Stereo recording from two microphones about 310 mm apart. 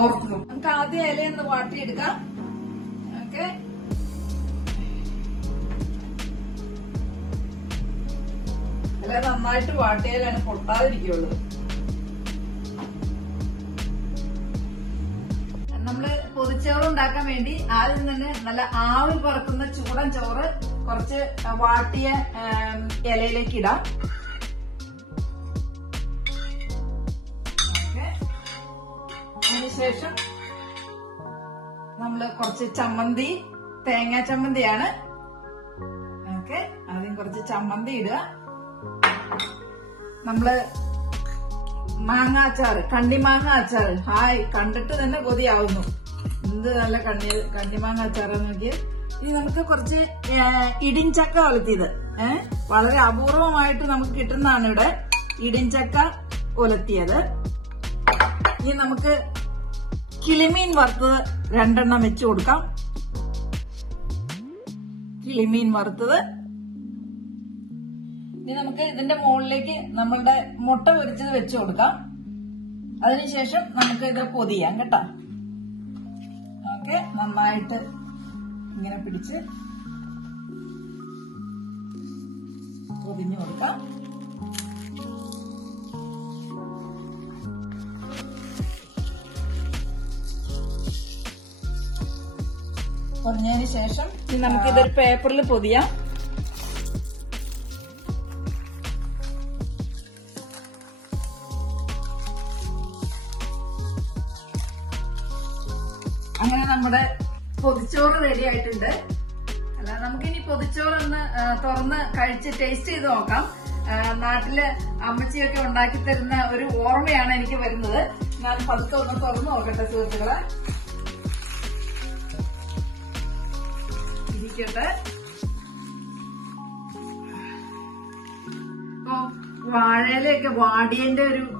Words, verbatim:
നമുക്ക് ആദ്യം ഇലയൊന്ന് വാട്ടിയെടുക്കാം. ഓക്കെ, ഇല നന്നായിട്ട് വാട്ടിയാലാണ് പൊട്ടാതിരിക്കുള്ളൂ. നമ്മള് പൊതിച്ചോറ് ഉണ്ടാക്കാൻ വേണ്ടി ആദ്യം തന്നെ നല്ല ആവി പറക്കുന്ന ചൂടൻ ചോറ് കുറച്ച് വാട്ടിയ ഇലയിലേക്ക് ഇടാം. അതിനുശേഷം നമ്മള് കുറച്ച് ചമ്മന്തി, തേങ്ങാ ചമ്മന്തിയാണ്. ഓക്കെ, ആദ്യം കുറച്ച് ചമ്മന്തി ഇടുക. നമ്മള് മാങ്ങ അച്ചാറ്, കണ്ണിമാങ്ങ അച്ചാറ്. ഹായ്, കണ്ടിട്ട് തന്നെ കൊതിയാവുന്നു. എന്ത് നല്ല കണ്ണി കണ്ണിമാങ്ങ അച്ചാറാന്ന് നോക്കിയാൽ. ഇനി നമുക്ക് കുറച്ച് ഇടിഞ്ചക്ക ഒലത്തിയത്, ഏഹ് വളരെ അപൂർവമായിട്ട് നമുക്ക് കിട്ടുന്നതാണ് ഇവിടെ ഇടിഞ്ചക്ക ഒലത്തിയത്. ഇനി നമുക്ക് കിളിമീൻ വറുത്തത് രണ്ടെണ്ണം വെച്ചു കൊടുക്കാം. കിളിമീൻ വറുത്തത്. ഇനി നമുക്ക് ഇതിന്റെ മുകളിലേക്ക് നമ്മളുടെ മുട്ട പൊരിച്ചത് വെച്ചു കൊടുക്കാം. അതിനുശേഷം നമുക്ക് ഇത് പൊതിയാം കേട്ടോ. ഓക്കെ, നന്നായിട്ട് ഇങ്ങനെ പിടിച്ച് പൊതിഞ്ഞു കൊടുക്കാം. പൊതിഞ്ഞതിന് ശേഷം ഇനി നമുക്ക് ഇതൊരു പേപ്പറിൽ പൊതിയാം. അങ്ങനെ നമ്മുടെ പൊതിച്ചോറ് റെഡി ആയിട്ടുണ്ട്. അല്ല, നമുക്കിനി പൊതിച്ചോറൊന്ന് തുറന്ന് കഴിച്ച് ടേസ്റ്റ് ചെയ്ത് നോക്കാം. നാട്ടില് അമ്മച്ചിയൊക്കെ ഉണ്ടാക്കി തരുന്ന ഒരു ഓർമ്മയാണ് എനിക്ക് വരുന്നത്. ഞാൻ പതുക്കെ ഒന്ന് തുറന്നു നോക്കട്ടെ സുഹൃത്തുക്കളെ. ഇരിക്കട്ടെ. അപ്പൊ വാഴയിലൊക്കെ വാടിയന്റെ ഒരു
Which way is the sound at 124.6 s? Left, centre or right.
Centre.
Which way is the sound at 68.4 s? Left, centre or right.
Centre.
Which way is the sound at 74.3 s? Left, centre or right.
Centre.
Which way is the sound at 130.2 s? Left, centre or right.
Centre.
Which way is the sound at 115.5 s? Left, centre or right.
Centre.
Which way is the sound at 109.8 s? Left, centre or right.
Centre.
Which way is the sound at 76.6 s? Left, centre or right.
Centre.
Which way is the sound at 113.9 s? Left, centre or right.
Centre.